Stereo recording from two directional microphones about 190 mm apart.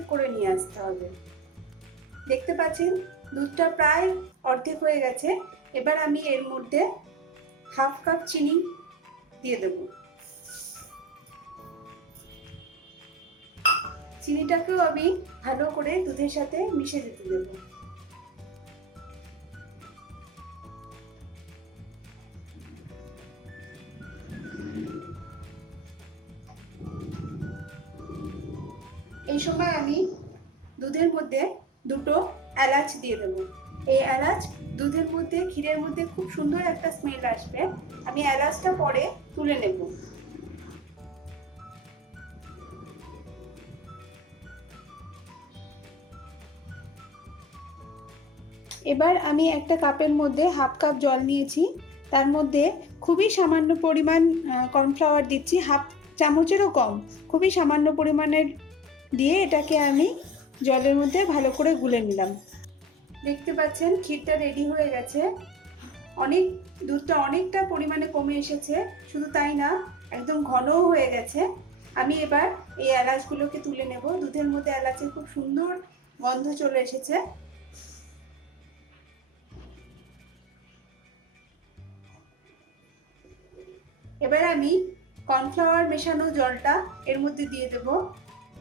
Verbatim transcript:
করে নিয়ে আসতে হবে। দেখতে পাচ্ছেন দুধটা প্রায় অর্ধেক হয়ে গেছে। এবার আমি এর মধ্যে হাফ কাপ চিনি দিয়ে দেব। চিনিটাকেও আমি ভালো করে দুধের সাথে মিশে দিতে দেব। এই সময় আমি দুধের মধ্যে দুটো এলাচ দিয়ে দেব। এই এলাচ দুধের মধ্যে ক্ষীরের মধ্যে খুব সুন্দর একটা স্মেল আসবে। আমি এলাচটা পরে তুলে নেব। এবার আমি একটা কাপের মধ্যে হাফ কাপ জল নিয়েছি, তার মধ্যে খুবই সামান্য পরিমাণ কর্নফ্লাওয়ার দিচ্ছি, হাফ চামচেরও কম, খুবই সামান্য পরিমাণের দিয়ে এটাকে আমি জলের মধ্যে ভালো করে গুলে নিলাম। দেখতে পাচ্ছেন ক্ষীরটা রেডি হয়ে গেছে। অনেক দুধটা অনেকটা পরিমাণে কমে এসেছে, শুধু তাই না একদম ঘনও হয়ে গেছে। আমি এবার এই এলাচগুলোকে তুলে নেব। দুধের মধ্যে এলাচের খুব সুন্দর গন্ধ চলে এসেছে। এবার আমি কর্নফ্লাওয়ার মেশানো জলটা এর মধ্যে দিয়ে দেব।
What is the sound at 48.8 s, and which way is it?
A woman's voice, 20° left (ahead or behind).